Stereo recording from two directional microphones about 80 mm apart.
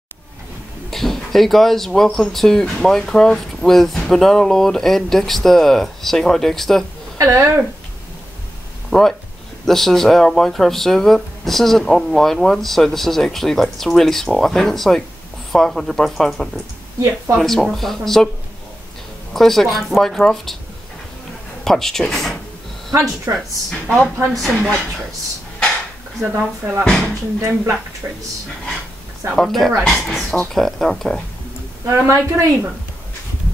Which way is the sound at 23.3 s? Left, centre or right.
Right.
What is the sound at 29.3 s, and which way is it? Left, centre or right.
Speech, centre.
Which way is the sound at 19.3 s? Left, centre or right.
Centre.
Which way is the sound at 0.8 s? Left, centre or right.
Centre.